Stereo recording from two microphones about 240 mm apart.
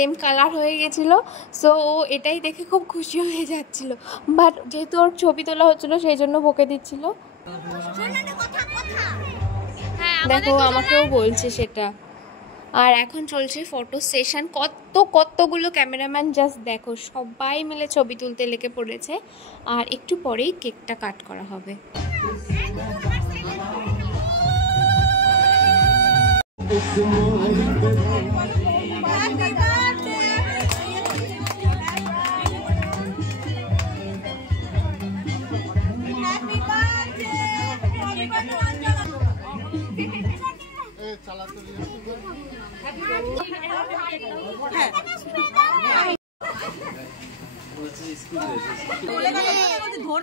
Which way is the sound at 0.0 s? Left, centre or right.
Left.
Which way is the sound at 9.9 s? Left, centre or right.
Centre.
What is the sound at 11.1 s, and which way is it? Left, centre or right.
A woman's voice, left.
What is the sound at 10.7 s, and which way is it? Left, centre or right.
Speech, centre.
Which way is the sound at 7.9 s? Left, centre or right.
Right.